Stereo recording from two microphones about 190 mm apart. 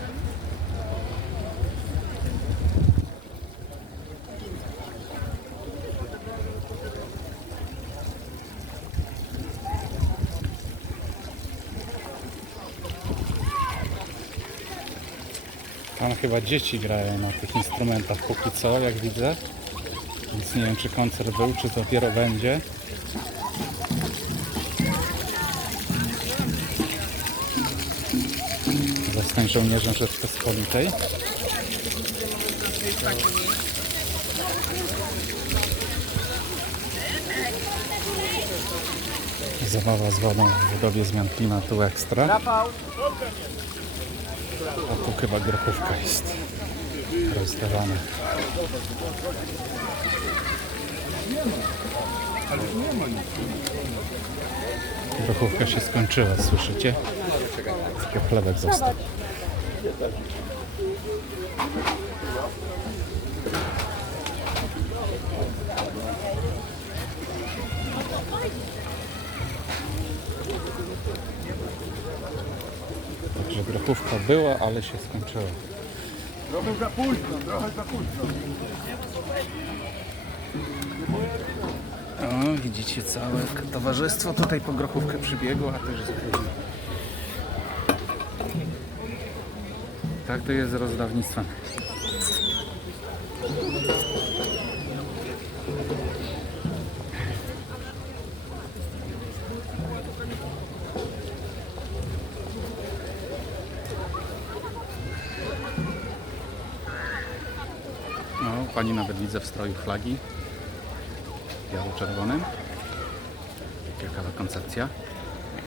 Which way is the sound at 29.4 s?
25° right (ahead or behind).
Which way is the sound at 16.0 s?
40° right (ahead or behind).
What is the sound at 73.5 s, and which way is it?
Speech, 35° right (ahead or behind).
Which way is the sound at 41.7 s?
30° right (ahead or behind).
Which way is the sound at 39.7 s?
45° right (ahead or behind).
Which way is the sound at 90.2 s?
5° left (ahead or behind).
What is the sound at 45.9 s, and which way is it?
Speech, 30° right (ahead or behind).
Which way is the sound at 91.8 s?
10° left (ahead or behind).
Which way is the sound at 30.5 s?
40° right (ahead or behind).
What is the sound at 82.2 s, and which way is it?
Speech, centre (ahead or behind).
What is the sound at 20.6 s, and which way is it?
Speech, 35° right (ahead or behind).